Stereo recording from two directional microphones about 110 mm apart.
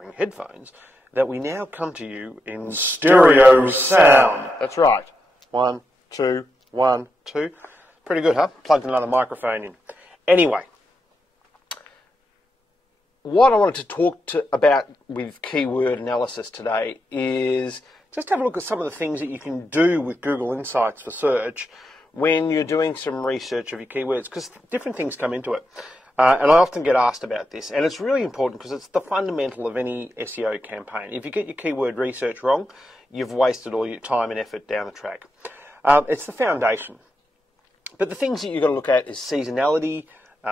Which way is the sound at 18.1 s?
15° right (ahead or behind).